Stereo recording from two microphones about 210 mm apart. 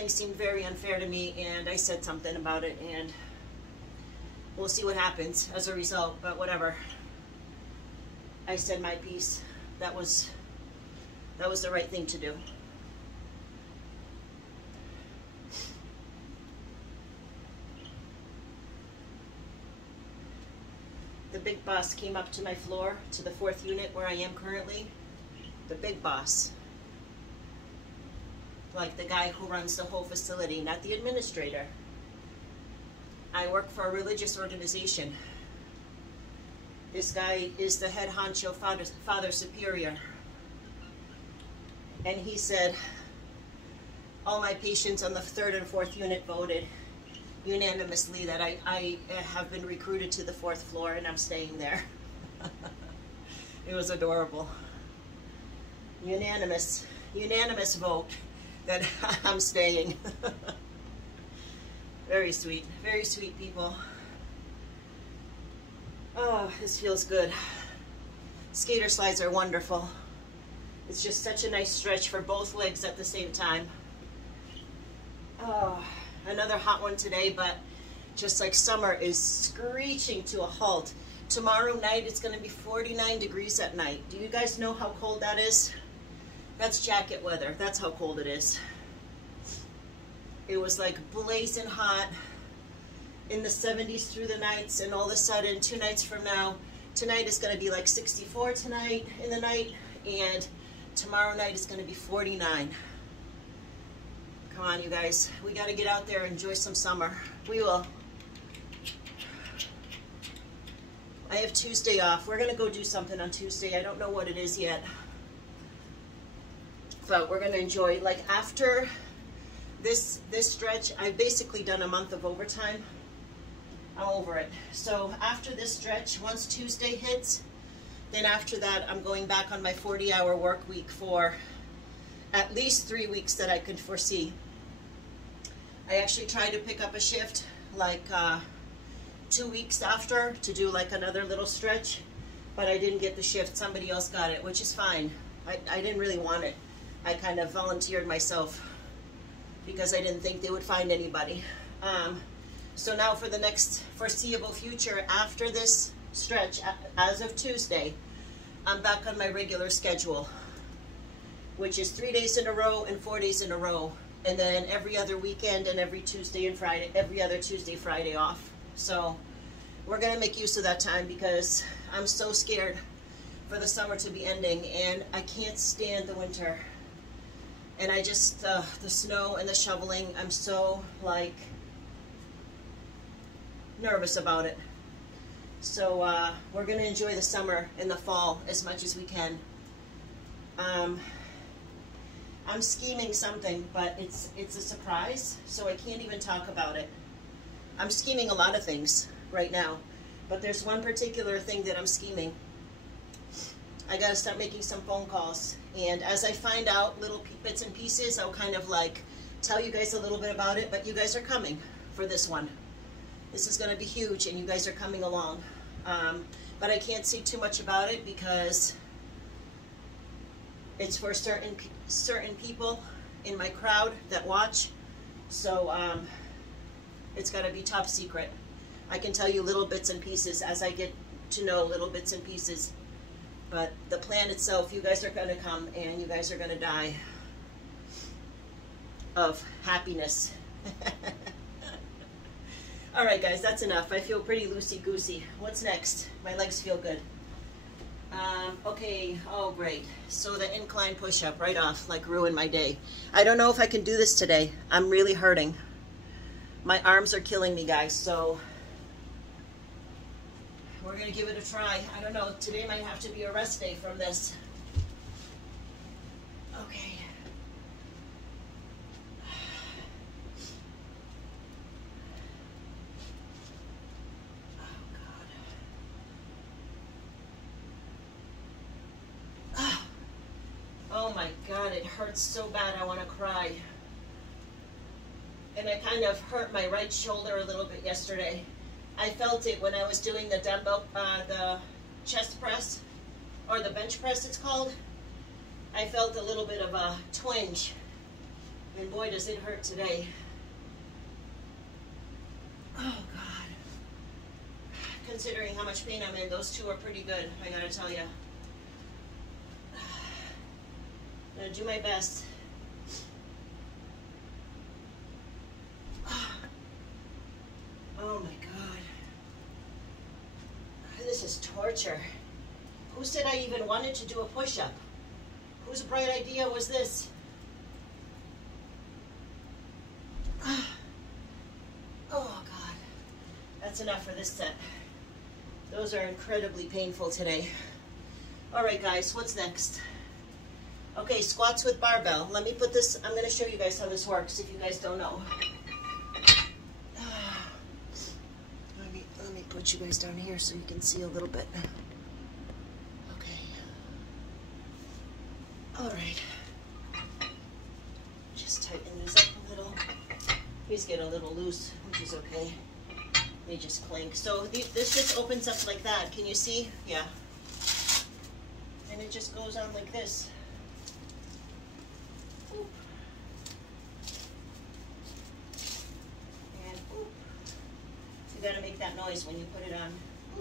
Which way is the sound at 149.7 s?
15° right (ahead or behind).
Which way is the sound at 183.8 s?
10° right (ahead or behind).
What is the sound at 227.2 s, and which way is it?
Speech, 10° right (ahead or behind).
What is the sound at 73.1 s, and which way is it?
A woman's voice, 10° right (ahead or behind).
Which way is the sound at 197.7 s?
15° right (ahead or behind).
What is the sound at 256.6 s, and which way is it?
Speech, 10° right (ahead or behind).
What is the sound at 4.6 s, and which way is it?
A woman's voice, 10° right (ahead or behind).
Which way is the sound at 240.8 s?
15° right (ahead or behind).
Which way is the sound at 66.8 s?
10° right (ahead or behind).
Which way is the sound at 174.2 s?
15° right (ahead or behind).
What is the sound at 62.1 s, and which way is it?
A woman's voice, 10° right (ahead or behind).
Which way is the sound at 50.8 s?
10° right (ahead or behind).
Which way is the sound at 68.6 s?
15° right (ahead or behind).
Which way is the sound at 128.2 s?
15° right (ahead or behind).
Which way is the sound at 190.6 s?
15° right (ahead or behind).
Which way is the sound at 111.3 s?
15° right (ahead or behind).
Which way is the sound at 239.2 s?
10° right (ahead or behind).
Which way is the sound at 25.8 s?
15° right (ahead or behind).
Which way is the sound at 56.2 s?
10° right (ahead or behind).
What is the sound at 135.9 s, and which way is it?
A woman's voice, 15° right (ahead or behind).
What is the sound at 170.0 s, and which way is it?
Speech, 15° right (ahead or behind).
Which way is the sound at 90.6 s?
10° right (ahead or behind).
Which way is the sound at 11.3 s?
10° right (ahead or behind).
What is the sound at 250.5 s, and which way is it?
Speech, 15° right (ahead or behind).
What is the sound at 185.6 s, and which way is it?
Speech, 15° right (ahead or behind).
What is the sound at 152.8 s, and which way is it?
A woman's voice, 15° right (ahead or behind).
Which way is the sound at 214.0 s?
15° right (ahead or behind).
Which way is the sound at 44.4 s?
15° right (ahead or behind).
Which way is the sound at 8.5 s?
5° right (ahead or behind).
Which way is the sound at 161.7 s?
10° right (ahead or behind).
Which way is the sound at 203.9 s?
15° right (ahead or behind).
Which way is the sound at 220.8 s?
15° right (ahead or behind).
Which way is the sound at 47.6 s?
15° right (ahead or behind).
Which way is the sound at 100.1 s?
10° right (ahead or behind).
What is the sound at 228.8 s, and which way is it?
Speech, 15° right (ahead or behind).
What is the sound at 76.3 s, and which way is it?
A woman's voice, 10° right (ahead or behind).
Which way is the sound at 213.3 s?
15° right (ahead or behind).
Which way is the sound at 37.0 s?
10° right (ahead or behind).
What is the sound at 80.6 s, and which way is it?
A woman's voice, 15° right (ahead or behind).